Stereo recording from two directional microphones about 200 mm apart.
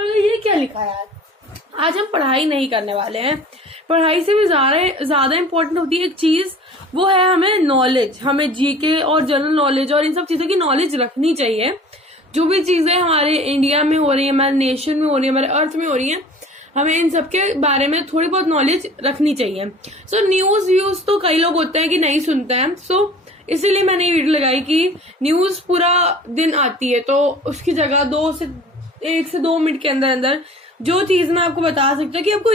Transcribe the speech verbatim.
ये क्या लिखा है यार, आज हम पढ़ाई नहीं करने वाले हैं। पढ़ाई से भी ज्यादा ज्यादा इम्पोर्टेंट होती है एक चीज, वो है हमें नॉलेज। हमें जीके और जनरल नॉलेज और इन सब चीजों की नॉलेज रखनी चाहिए। जो भी चीजें हमारे इंडिया में हो रही है, हमारे नेशन में हो रही है, हमारे अर्थ में हो रही है, हमें इन सब के बारे में थोड़ी बहुत नॉलेज रखनी चाहिए। सो so, न्यूज व्यूज तो कई लोग होते हैं कि नहीं सुनते हैं, सो so, इसीलिए मैंने ये वीडियो लगाई कि न्यूज पूरा दिन आती है, तो उसकी जगह दो से एक से दो मिनट के अंदर अंदर जो चीज मैं आपको बता सकती हूँ कि आपको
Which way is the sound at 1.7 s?
25° right (ahead or behind).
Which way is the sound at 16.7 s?
35° right (ahead or behind).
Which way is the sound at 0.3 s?
25° right (ahead or behind).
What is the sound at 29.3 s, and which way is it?
A woman's voice, 30° right (ahead or behind).